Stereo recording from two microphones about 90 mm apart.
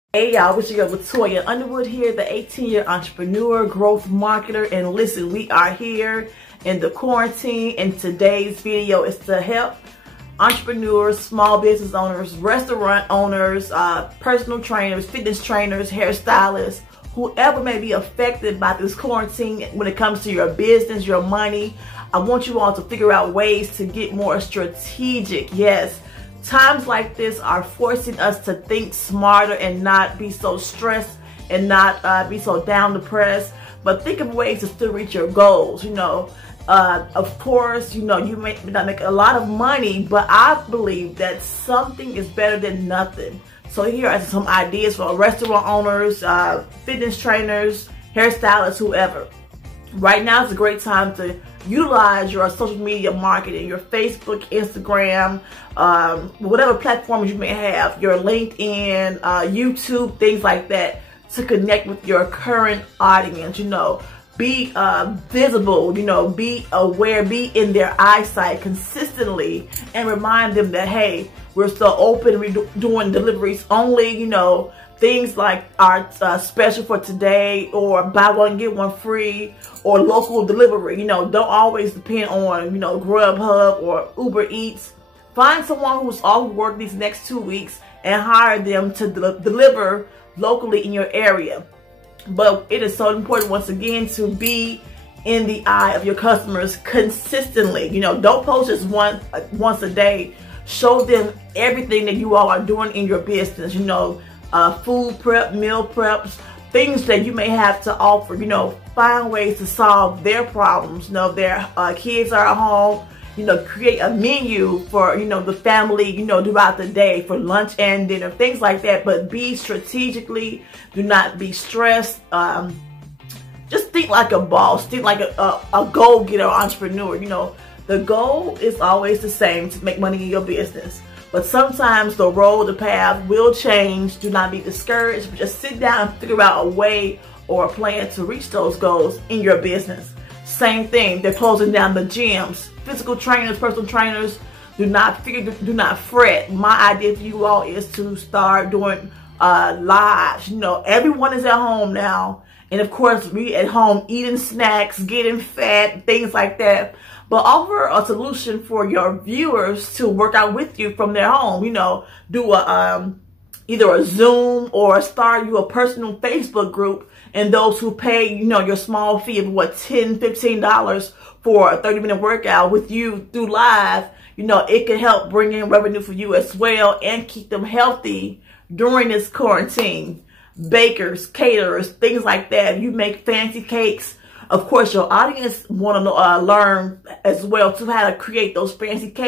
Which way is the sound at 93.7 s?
15° left (ahead or behind).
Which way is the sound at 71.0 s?
10° left (ahead or behind).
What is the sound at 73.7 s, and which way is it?
A man's voice, 15° left (ahead or behind).